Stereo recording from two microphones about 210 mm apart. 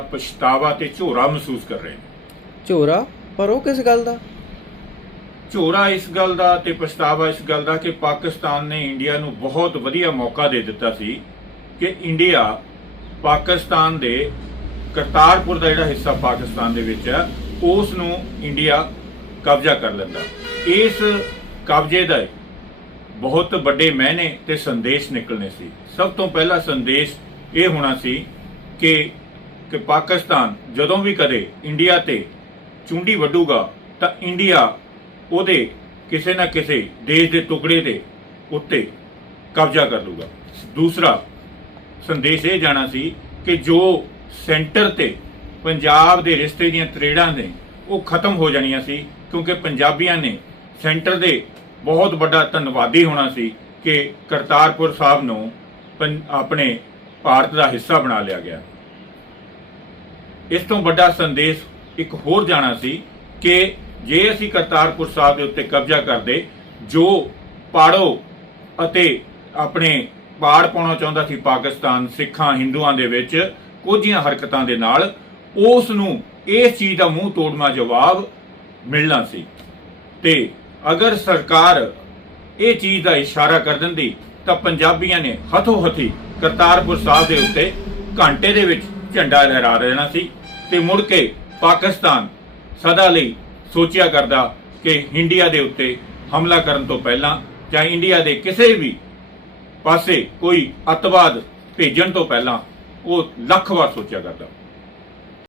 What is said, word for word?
ਪਛਤਾਵਾ ਤੇ ਝੋਰਾ ਮਹਿਸੂਸ ਕਰ ਰਹੇ ਨੇ। ਝੋਰਾ? ਪਰ ਉਹ ਕਿਸ ਗੱਲ ਦਾ? ਝੋਰਾ ਇਸ ਗੱਲ ਦਾ ਤੇ ਪਛਤਾਵਾ ਇਸ ਗੱਲ ਦਾ ਕਿ ਪਾਕਿਸਤਾਨ ਨੇ ਇੰਡੀਆ ਨੂੰ ਬਹੁਤ ਵਧੀਆ ਮੌਕਾ ਦੇ ਦਿੱਤਾ ਸੀ ਕਿ ਇੰਡੀਆ ਪਾਕਿਸਤਾਨ ਦੇ ਕਰਤਾਰਪੁਰ ਦਾ ਜਿਹੜਾ ਹਿੱਸਾ ਪਾਕਿਸਤਾਨ ਦੇ ਵਿੱਚ ਹੈ ਉਸ ਨੂੰ ਇੰਡੀਆ ਕਬਜ਼ਾ ਕਰ ਲੈਂਦਾ। ਇਸ ਕਬਜ਼ੇ ਦਾ ਬਹੁਤ ਵੱਡੇ ਮਾਇਨੇ ਤੇ ਸੰਦੇਸ਼ ਨਿਕਲਣੇ ਸੀ। ਸਭ ਤੋਂ ਪਹਿਲਾ ਸੰਦੇਸ਼ ਇਹ ਹੋਣਾ ਸੀ ਕਿ ਕਿ ਪਾਕਿਸਤਾਨ ਜਦੋਂ ਵੀ ਕਦੇ ਇੰਡੀਆ ਤੇ ਚੁੰਡੀ ਵੱਢੂਗਾ ਤਾਂ ਇੰਡੀਆ ਉਹਦੇ ਕਿਸੇ ਨਾ ਕਿਸੇ ਦੇਸ਼ ਦੇ ਟੁਕੜੇ ਦੇ ਉੱਤੇ ਕਬਜ਼ਾ ਕਰ ਲੂਗਾ। ਦੂਸਰਾ ਸੰਦੇਸ਼ ਇਹ ਜਾਣਾ ਸੀ ਕਿ ਜੋ ਸੈਂਟਰ ਤੇ ਪੰਜਾਬ ਦੇ ਰਿਸ਼ਤੇ ਦੀਆਂ ਤਰੇੜਾਂ ਨੇ ਉਹ ਖਤਮ ਹੋ ਜਾਣੀਆਂ ਸੀ, ਕਿਉਂਕਿ ਪੰਜਾਬੀਆਂ ਨੇ ਸੈਂਟਰ ਦੇ ਬਹੁਤ ਵੱਡਾ ਧੰਨਵਾਦੀ ਹੋਣਾ ਸੀ ਕਿ ਕਰਤਾਰਪੁਰ ਸਾਹਿਬ ਨੂੰ ਆਪਣੇ ਭਾਰਤ ਦਾ ਹਿੱਸਾ ਬਣਾ ਲਿਆ ਗਿਆ। ਇਸ ਤੋਂ ਵੱਡਾ ਸੰਦੇਸ਼ ਇੱਕ ਹੋਰ ਜਾਣਾ ਸੀ ਕਿ ਜੇ ਅਸੀਂ ਕਰਤਾਰਪੁਰ ਸਾਹਿਬ ਦੇ ਉੱਤੇ ਕਬਜ਼ਾ ਕਰਦੇ, ਜੋ ਪਾੜੋ ਅਤੇ ਆਪਣੇ ਪਾੜ ਪਾਉਣਾ ਚਾਹੁੰਦਾ ਸੀ ਪਾਕਿਸਤਾਨ ਸਿੱਖਾਂ ਹਿੰਦੂਆਂ ਦੇ ਵਿੱਚ ਕੁਝੀਆਂ ਹਰਕਤਾਂ ਦੇ ਨਾਲ, ਉਸ ਨੂੰ ਇਸ ਚੀਜ਼ ਦਾ ਮੂੰਹ ਤੋੜਵਾ ਜਵਾਬ ਮਿਲਣਾ ਸੀ। ਤੇ ਅਗਰ ਸਰਕਾਰ ਇਹ ਚੀਜ਼ ਦਾ ਇਸ਼ਾਰਾ ਕਰ ਦਿੰਦੀ ਤਾਂ ਪੰਜਾਬੀਆਂ ਨੇ ਹੱਥੋਂ ਹੱਥੀ ਕਰਤਾਰਪੁਰ ਸਾਹਿਬ ਦੇ ਉੱਤੇ ਘੰਟੇ ਦੇ ਵਿੱਚ ਝੰਡਾ ਲਹਿਰਾ ਰਹਿਣਾ ਸੀ ਤੇ ਮੁੜ ਕੇ ਪਾਕਿਸਤਾਨ ਸਦਾ ਲਈ ਸੋਚਿਆ ਕਰਦਾ ਕਿ ਇੰਡੀਆ ਦੇ ਉੱਤੇ ਹਮਲਾ ਕਰਨ ਤੋਂ ਪਹਿਲਾਂ ਜਾਂ ਇੰਡੀਆ ਦੇ ਕਿਸੇ ਵੀ ਪਾਸੇ ਕੋਈ ਅੱਤਵਾਦ ਭੇਜਣ ਤੋਂ ਪਹਿਲਾਂ ਉਹ ਲੱਖ ਵਾਰ ਸੋਚਿਆ ਕਰਦਾ।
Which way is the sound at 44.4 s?
15° left (ahead or behind).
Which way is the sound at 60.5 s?
15° left (ahead or behind).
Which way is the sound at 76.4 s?
15° left (ahead or behind).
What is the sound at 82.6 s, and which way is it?
A man's voice, 15° left (ahead or behind).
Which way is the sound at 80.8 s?
15° left (ahead or behind).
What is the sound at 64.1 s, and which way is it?
A man's voice, 15° left (ahead or behind).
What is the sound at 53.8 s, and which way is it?
A man's voice, 15° left (ahead or behind).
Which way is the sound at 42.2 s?
10° left (ahead or behind).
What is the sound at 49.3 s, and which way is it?
A man's voice, 15° left (ahead or behind).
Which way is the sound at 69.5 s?
15° left (ahead or behind).